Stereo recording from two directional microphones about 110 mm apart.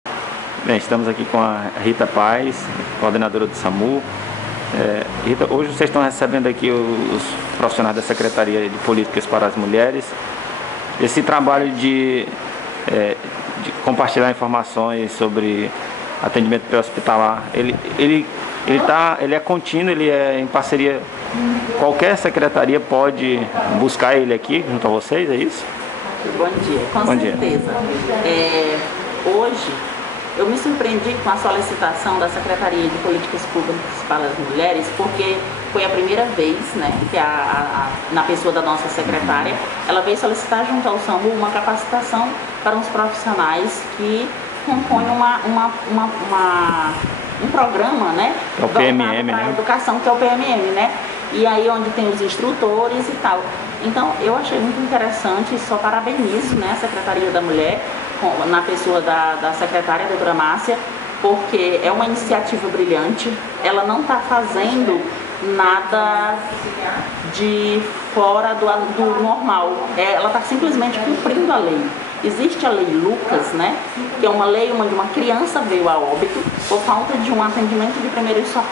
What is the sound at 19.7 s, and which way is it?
Speech, 10° right (ahead or behind).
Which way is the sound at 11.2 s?
15° right (ahead or behind).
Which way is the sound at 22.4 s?
10° right (ahead or behind).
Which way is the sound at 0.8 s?
20° right (ahead or behind).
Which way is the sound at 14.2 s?
20° right (ahead or behind).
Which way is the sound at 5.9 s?
20° right (ahead or behind).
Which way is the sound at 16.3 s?
10° right (ahead or behind).